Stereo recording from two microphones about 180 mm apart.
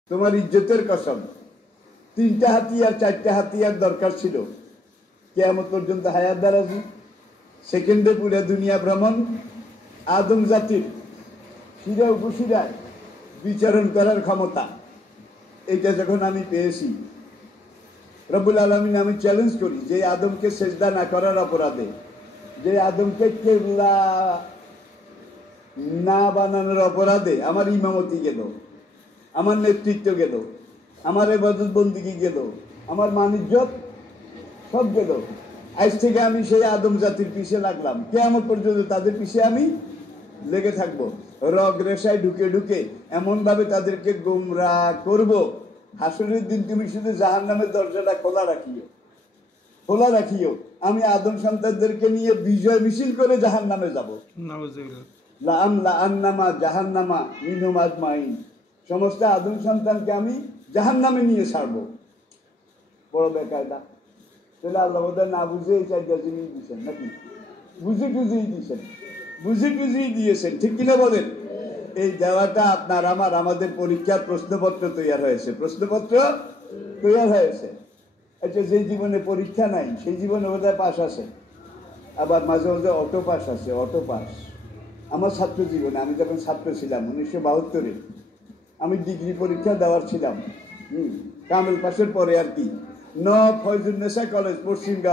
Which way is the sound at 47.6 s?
35° left (ahead or behind).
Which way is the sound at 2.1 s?
30° left (ahead or behind).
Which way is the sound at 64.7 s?
30° left (ahead or behind).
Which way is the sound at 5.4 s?
30° left (ahead or behind).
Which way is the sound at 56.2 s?
35° left (ahead or behind).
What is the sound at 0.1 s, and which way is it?
A man's voice, 30° left (ahead or behind).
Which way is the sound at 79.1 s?
35° left (ahead or behind).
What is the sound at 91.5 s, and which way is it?
A man's voice, 30° left (ahead or behind).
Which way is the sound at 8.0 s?
30° left (ahead or behind).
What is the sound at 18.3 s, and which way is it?
A man's voice, 30° left (ahead or behind).